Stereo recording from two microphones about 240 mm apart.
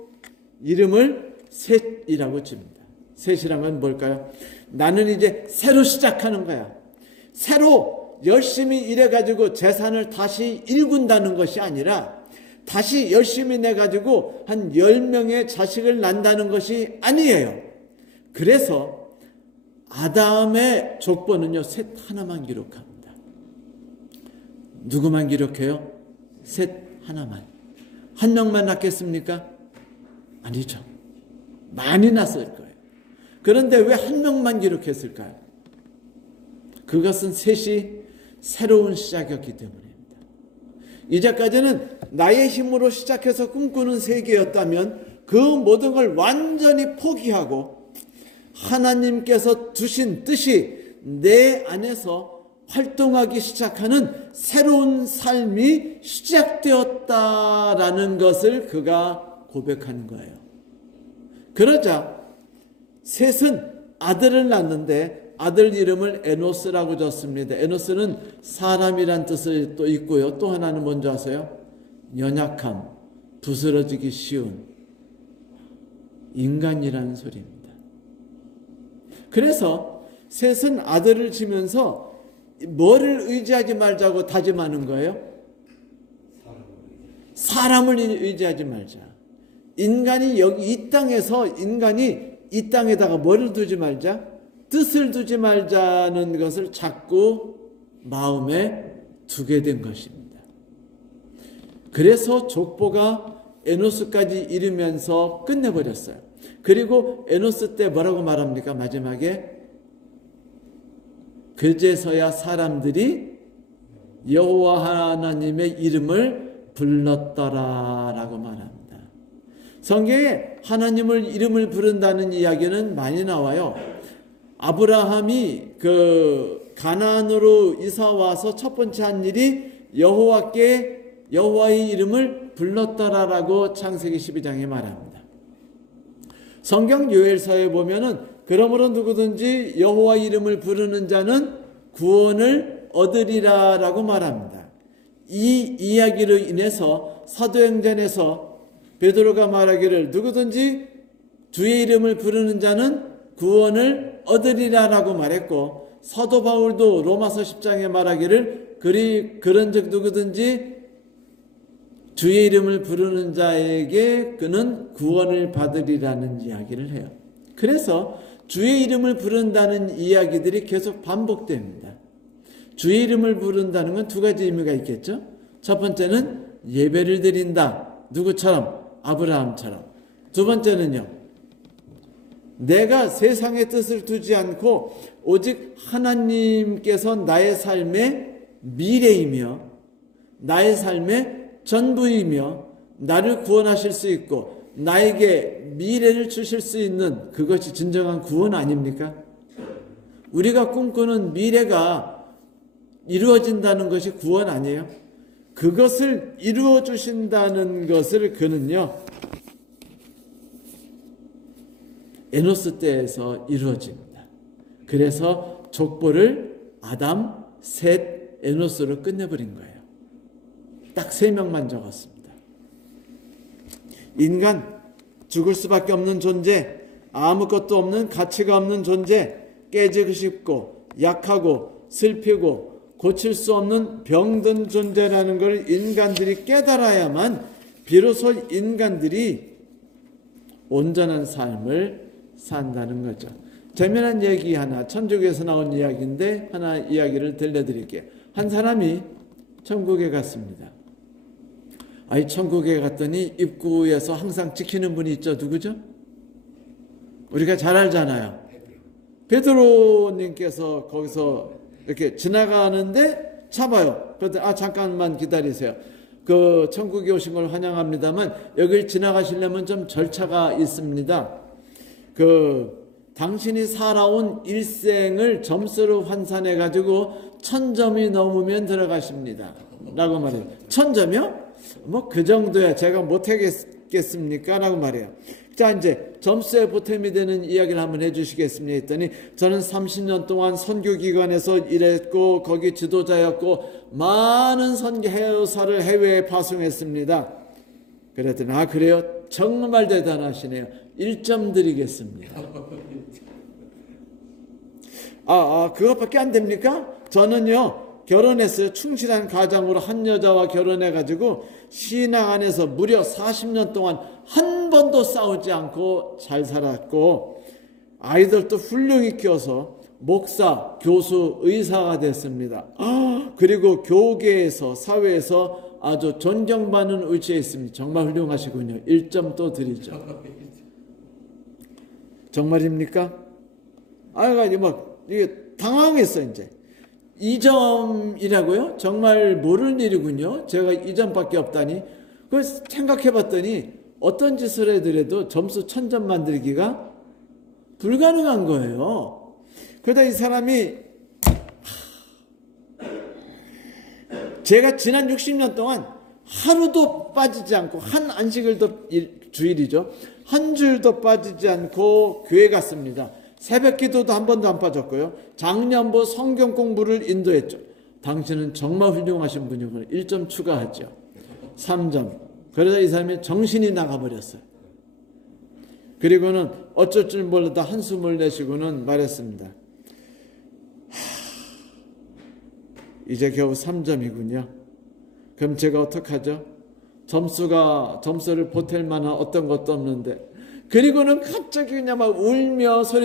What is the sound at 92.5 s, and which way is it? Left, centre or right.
A man's voice, right.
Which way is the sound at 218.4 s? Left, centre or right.
Right.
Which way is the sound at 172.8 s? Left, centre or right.
Right.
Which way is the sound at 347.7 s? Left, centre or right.
Right.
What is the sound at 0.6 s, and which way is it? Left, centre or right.
A man's voice, right.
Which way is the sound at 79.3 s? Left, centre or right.
Right.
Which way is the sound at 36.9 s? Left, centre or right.
Right.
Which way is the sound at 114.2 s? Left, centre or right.
Right.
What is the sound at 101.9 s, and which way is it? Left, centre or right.
A man's voice, right.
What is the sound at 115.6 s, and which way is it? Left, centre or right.
A man's voice, right.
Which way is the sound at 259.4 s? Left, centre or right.
Right.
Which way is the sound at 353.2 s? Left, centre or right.
Right.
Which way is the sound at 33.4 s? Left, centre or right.
Right.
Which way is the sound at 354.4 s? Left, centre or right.
Right.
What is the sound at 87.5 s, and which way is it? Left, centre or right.
A man's voice, right.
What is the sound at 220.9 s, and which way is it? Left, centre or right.
Speech, right.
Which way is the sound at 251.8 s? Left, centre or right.
Right.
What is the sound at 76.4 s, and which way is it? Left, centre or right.
A man's voice, right.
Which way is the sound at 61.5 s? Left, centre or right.
Right.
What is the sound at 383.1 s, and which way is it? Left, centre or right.
A man's voice, right.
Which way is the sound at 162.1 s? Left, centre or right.
Right.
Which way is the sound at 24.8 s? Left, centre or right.
Right.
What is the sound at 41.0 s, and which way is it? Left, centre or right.
A man's voice, right.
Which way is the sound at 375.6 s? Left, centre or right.
Right.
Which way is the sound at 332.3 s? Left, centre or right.
Right.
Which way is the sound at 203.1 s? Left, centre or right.
Right.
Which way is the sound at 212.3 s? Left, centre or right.
Right.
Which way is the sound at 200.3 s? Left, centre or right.
Right.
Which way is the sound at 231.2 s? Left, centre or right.
Right.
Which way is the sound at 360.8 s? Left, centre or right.
Right.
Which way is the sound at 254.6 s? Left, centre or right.
Right.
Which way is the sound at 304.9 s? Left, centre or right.
Right.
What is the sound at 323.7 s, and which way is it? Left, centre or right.
A man's voice, right.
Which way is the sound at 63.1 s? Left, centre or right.
Right.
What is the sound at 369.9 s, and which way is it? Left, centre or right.
A man's voice, right.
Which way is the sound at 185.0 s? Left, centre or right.
Right.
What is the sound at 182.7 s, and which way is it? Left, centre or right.
Mantra, right.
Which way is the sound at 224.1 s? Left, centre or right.
Right.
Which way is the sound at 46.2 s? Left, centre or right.
Right.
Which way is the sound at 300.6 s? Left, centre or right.
Right.